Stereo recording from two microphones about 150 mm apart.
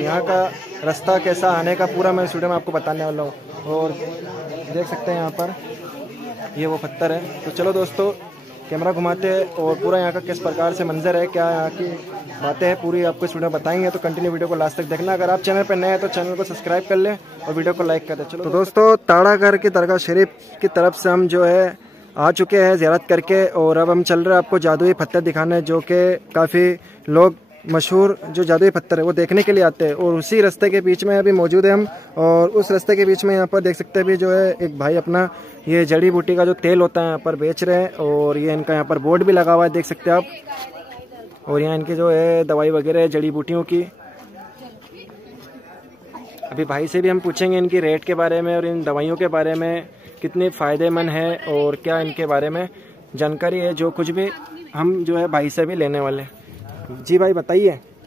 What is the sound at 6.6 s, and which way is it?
Speech, 20° right (ahead or behind).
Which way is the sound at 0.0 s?
15° right (ahead or behind).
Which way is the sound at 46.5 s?
5° right (ahead or behind).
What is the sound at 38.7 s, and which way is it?
Speech, 15° right (ahead or behind).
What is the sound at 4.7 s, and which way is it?
A man's voice, 20° right (ahead or behind).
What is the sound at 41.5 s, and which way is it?
Speech, 15° right (ahead or behind).